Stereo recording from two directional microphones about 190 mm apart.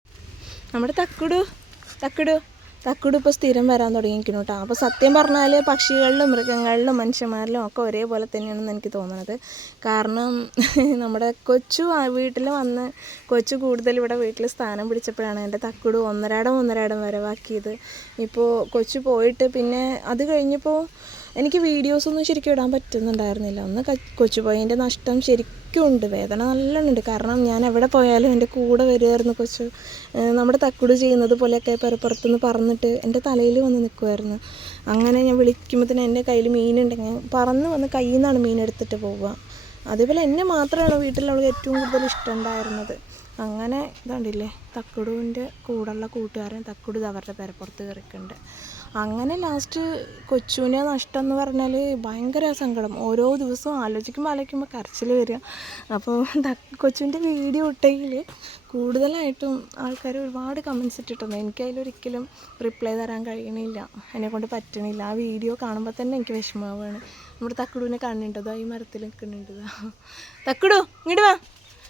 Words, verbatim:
നമ്മുടെ തക്കുടു തക്കുടു തക്കുടു ഇപ്പോൾ സ്ഥിരം വരാൻ തുടങ്ങിയിരിക്കുന്നു കേട്ടോ. അപ്പോൾ സത്യം പറഞ്ഞാൽ പക്ഷികളിലും മൃഗങ്ങളിലും മനുഷ്യന്മാരിലും ഒക്കെ ഒരേപോലെ തന്നെയാണെന്ന് എനിക്ക് തോന്നുന്നത്. കാരണം നമ്മുടെ കൊച്ചു വീട്ടിൽ വന്ന് കൊച്ചു കൂടുതൽ ഇവിടെ വീട്ടിൽ സ്ഥാനം പിടിച്ചപ്പോഴാണ് എൻ്റെ തക്കുടു ഒന്നരാടം ഒന്നരാടം വരവാക്കിയത്. ഇപ്പോൾ കൊച്ചു പോയിട്ട് പിന്നെ അത് കഴിഞ്ഞപ്പോൾ എനിക്ക് വീഡിയോസൊന്നും ശരിക്കും ഇടാൻ പറ്റുന്നുണ്ടായിരുന്നില്ല. ഒന്ന് കൊച്ചു പോയതിൻ്റെ നഷ്ടം ശരിക്കും ഉണ്ട്, വേദന നല്ലോണം ഉണ്ട്. കാരണം ഞാൻ എവിടെ പോയാലും എൻ്റെ കൂടെ വരുമായിരുന്നു കൊച്ചു. നമ്മുടെ തക്കുടു ചെയ്യുന്നത് പോലെയൊക്കെ പുറത്തുനിന്ന് പറന്നിട്ട് എൻ്റെ തലയിൽ വന്ന് നിൽക്കുമായിരുന്നു. അങ്ങനെ ഞാൻ വിളിക്കുമ്പോഴത്തേനും എൻ്റെ കയ്യിൽ മീനുണ്ടെങ്കിൽ പറന്ന് വന്ന് കയ്യിൽ നിന്നാണ് മീൻ എടുത്തിട്ട് പോവുക. അതേപോലെ എന്നെ മാത്രമാണ് വീട്ടിലവൾക്ക് ഏറ്റവും കൂടുതൽ ഇഷ്ടമുണ്ടായിരുന്നത്. അങ്ങനെ ഇതുണ്ടില്ലേ തക്കുടുവിൻ്റെ കൂടെയുള്ള കൂട്ടുകാരൻ തക്കുടു അവരുടെ പെരപ്പുറത്ത് കയറിക്കുന്നുണ്ട്. അങ്ങനെ ലാസ്റ്റ് കൊച്ചുവിനെ നഷ്ടം എന്ന് പറഞ്ഞാൽ ഭയങ്കര സങ്കടം. ഓരോ ദിവസവും ആലോചിക്കുമ്പോൾ ആലോചിക്കുമ്പോൾ കരച്ചിൽ വരിക. അപ്പോൾ കൊച്ചുവിൻ്റെ വീഡിയോ ഇട്ടെങ്കിൽ കൂടുതലായിട്ടും ആൾക്കാർ ഒരുപാട് കമൻസ് ഇട്ടിട്ടുണ്ട്. എനിക്കതിലൊരിക്കലും റിപ്ലൈ തരാൻ കഴിയണില്ല, എന്നെക്കൊണ്ട് പറ്റണില്ല. ആ വീഡിയോ കാണുമ്പോൾ തന്നെ എനിക്ക് വിഷമമാവുകയാണ്. നമ്മുടെ തക്കുടുവിനെ കാണുന്നുണ്ടോ? ഈ മരത്തിൽ നിൽക്കുന്നുണ്ടോ? തക്കുടു ഇങ്ങോട്ട് വാ.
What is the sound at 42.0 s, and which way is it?
Speech, 15° right (ahead or behind).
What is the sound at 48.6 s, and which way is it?
Speech, 15° right (ahead or behind).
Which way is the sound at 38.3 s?
25° right (ahead or behind).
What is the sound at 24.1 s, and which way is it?
A woman's voice, 25° right (ahead or behind).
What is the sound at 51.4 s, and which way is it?
Speech, 20° right (ahead or behind).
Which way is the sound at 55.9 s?
20° left (ahead or behind).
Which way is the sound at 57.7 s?
35° right (ahead or behind).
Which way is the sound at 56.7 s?
15° right (ahead or behind).